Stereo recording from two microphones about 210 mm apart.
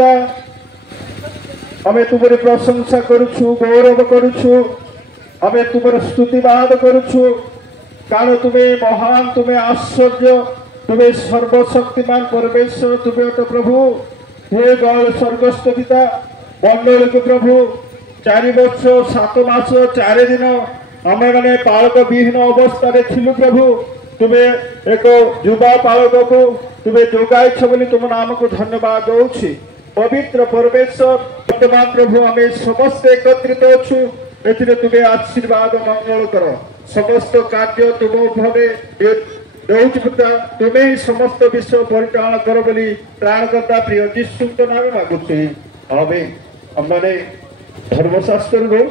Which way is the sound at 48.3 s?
40° right (ahead or behind).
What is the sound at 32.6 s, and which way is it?
A man's voice, 55° right (ahead or behind).